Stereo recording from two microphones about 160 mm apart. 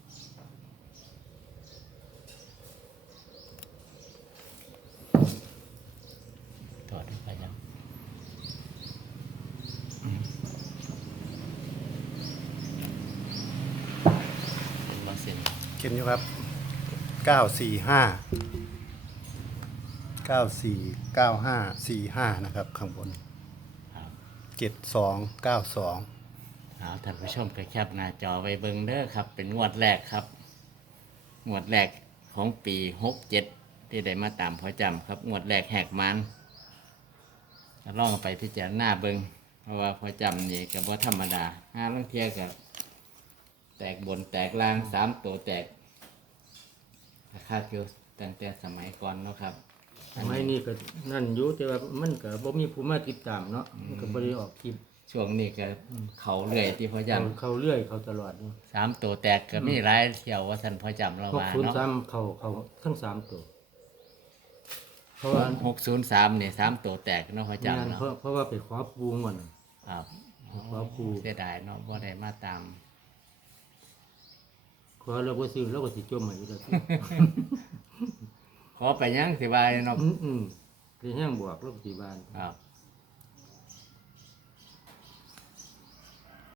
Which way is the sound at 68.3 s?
10° left (ahead or behind).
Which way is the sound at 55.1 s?
70° right (ahead or behind).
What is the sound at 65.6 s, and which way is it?
Speech, 75° right (ahead or behind).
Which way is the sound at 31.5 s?
75° right (ahead or behind).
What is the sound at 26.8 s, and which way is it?
Speech, 75° right (ahead or behind).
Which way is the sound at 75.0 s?
5° left (ahead or behind).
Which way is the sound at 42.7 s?
55° right (ahead or behind).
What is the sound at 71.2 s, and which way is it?
Speech, 70° right (ahead or behind).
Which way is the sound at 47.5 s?
80° right.